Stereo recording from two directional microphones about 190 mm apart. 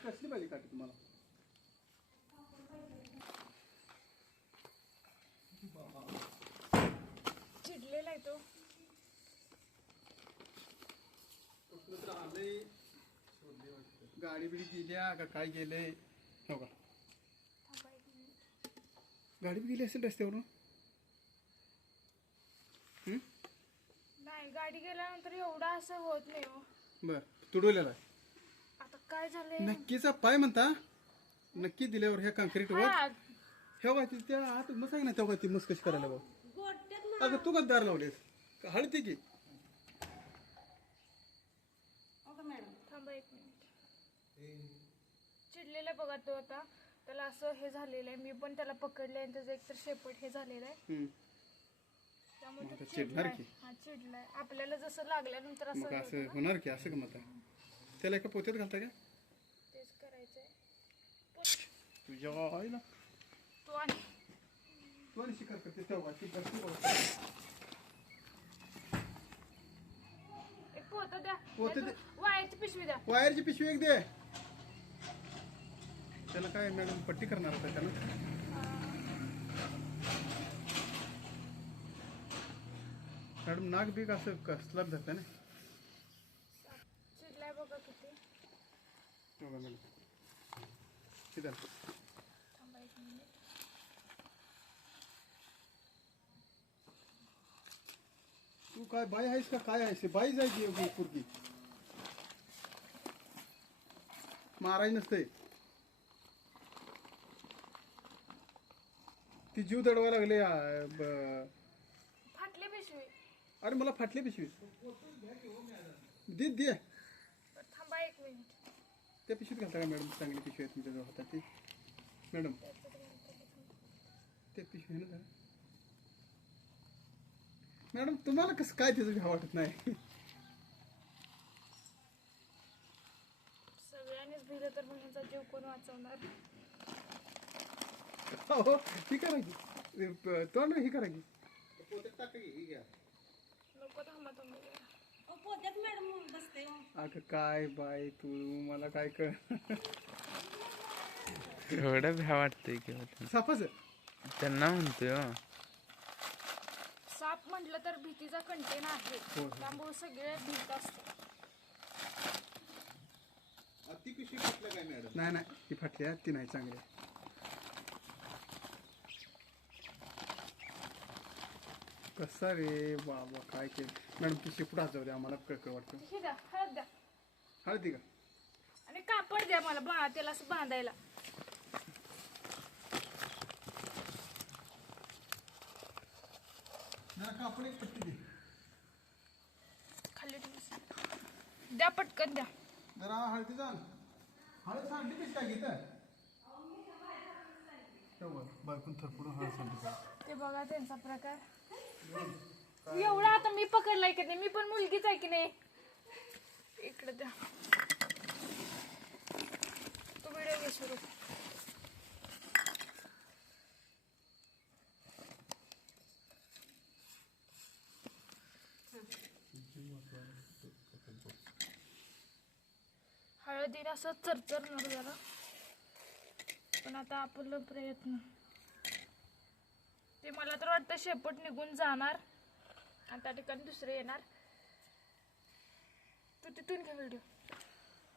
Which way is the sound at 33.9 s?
75° right (ahead or behind).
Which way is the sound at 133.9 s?
10° right (ahead or behind).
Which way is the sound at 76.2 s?
45° left (ahead or behind).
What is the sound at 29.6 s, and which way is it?
Speech, 70° right (ahead or behind).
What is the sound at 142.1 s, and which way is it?
Speech, 40° left (ahead or behind).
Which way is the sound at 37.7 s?
70° right (ahead or behind).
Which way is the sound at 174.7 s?
55° left (ahead or behind).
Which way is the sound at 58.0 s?
70° right (ahead or behind).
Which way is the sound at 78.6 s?
55° left (ahead or behind).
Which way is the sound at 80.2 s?
40° left (ahead or behind).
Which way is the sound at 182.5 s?
5° right (ahead or behind).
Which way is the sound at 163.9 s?
35° left (ahead or behind).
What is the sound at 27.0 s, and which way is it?
Speech, 70° right (ahead or behind).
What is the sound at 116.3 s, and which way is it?
Speech, 60° left (ahead or behind).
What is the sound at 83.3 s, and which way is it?
Speech, 50° left (ahead or behind).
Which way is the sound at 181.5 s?
10° right (ahead or behind).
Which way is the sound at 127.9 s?
60° left (ahead or behind).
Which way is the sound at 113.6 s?
60° left (ahead or behind).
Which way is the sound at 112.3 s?
15° right (ahead or behind).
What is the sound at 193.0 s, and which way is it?
Speech, 25° right (ahead or behind).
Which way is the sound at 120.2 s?
50° left (ahead or behind).